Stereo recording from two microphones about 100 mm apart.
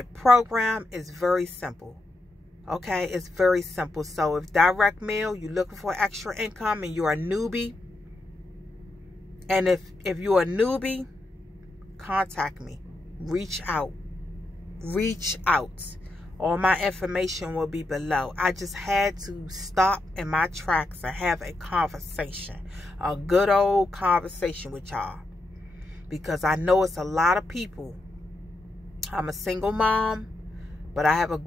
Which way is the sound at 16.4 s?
15° right (ahead or behind).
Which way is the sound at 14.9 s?
25° left (ahead or behind).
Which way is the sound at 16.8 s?
5° left (ahead or behind).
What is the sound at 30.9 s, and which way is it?
Speech, 5° left (ahead or behind).